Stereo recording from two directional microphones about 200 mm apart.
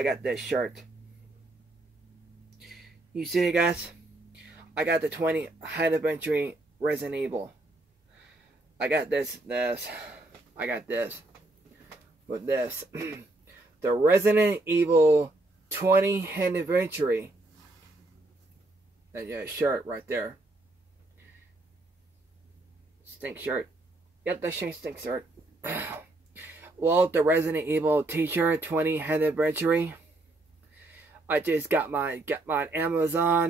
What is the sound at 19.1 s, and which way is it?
Speech, 10° right (ahead or behind).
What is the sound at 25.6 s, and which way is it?
Speech, 10° right (ahead or behind).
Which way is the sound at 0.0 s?
Centre (ahead or behind).